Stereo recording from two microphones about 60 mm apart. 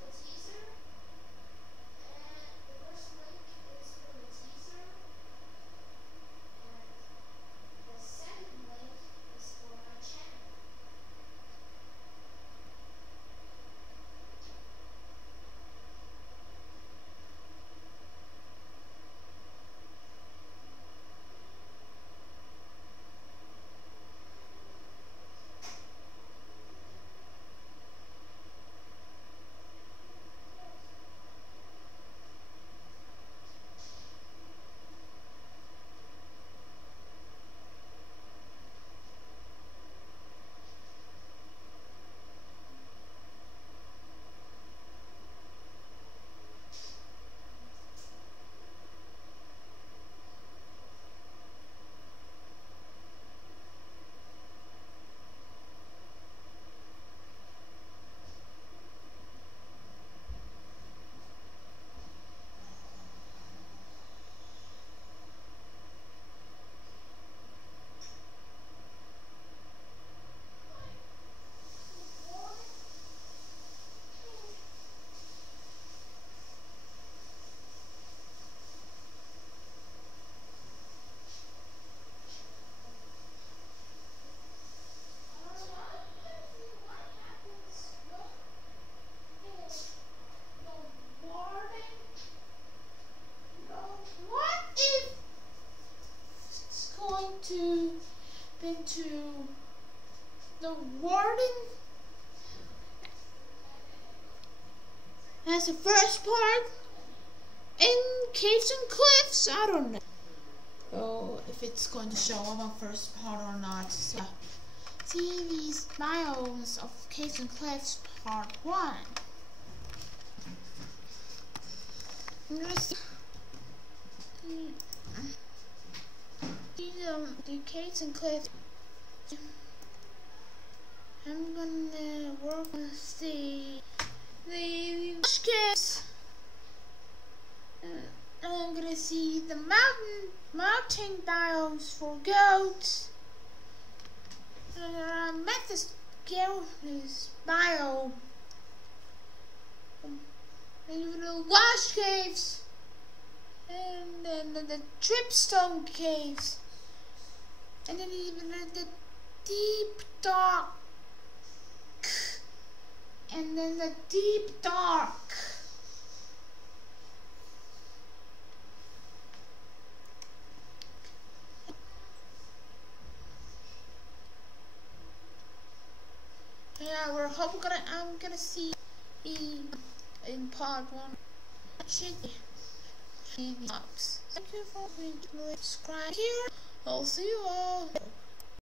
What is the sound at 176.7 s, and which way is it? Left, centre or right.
Child singing, centre.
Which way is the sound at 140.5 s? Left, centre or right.
Centre.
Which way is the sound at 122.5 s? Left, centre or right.
Centre.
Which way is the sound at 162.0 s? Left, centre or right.
Centre.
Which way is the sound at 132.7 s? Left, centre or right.
Centre.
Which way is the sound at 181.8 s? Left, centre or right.
Centre.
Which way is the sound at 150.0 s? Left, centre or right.
Left.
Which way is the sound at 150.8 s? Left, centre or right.
Centre.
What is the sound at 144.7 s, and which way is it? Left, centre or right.
A woman's voice, centre.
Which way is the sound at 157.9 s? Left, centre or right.
Centre.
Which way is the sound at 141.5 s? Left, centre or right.
Centre.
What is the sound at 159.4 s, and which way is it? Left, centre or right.
Child singing, centre.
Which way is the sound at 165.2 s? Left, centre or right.
Centre.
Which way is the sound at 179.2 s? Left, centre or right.
Centre.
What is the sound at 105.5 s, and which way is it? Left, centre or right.
Speech, centre.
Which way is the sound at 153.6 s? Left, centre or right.
Centre.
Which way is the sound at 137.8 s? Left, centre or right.
Centre.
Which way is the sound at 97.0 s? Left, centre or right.
Centre.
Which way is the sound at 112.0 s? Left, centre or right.
Centre.